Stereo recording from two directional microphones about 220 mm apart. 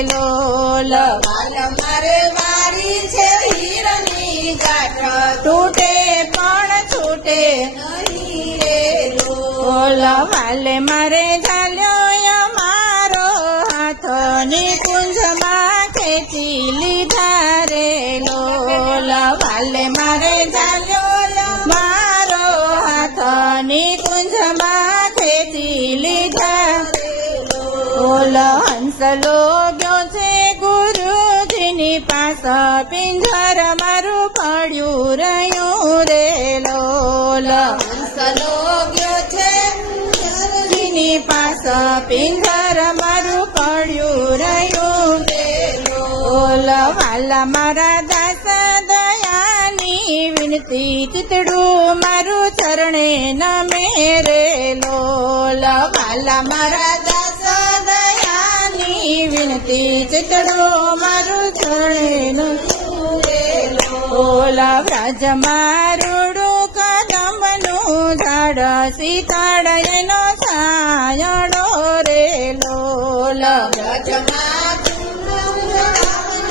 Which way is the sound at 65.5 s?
20° right (ahead or behind).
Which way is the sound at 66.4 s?
20° right (ahead or behind).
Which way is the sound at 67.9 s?
20° right (ahead or behind).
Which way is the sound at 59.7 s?
20° right (ahead or behind).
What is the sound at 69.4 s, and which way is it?
Music, 20° right (ahead or behind).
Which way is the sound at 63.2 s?
Centre (ahead or behind).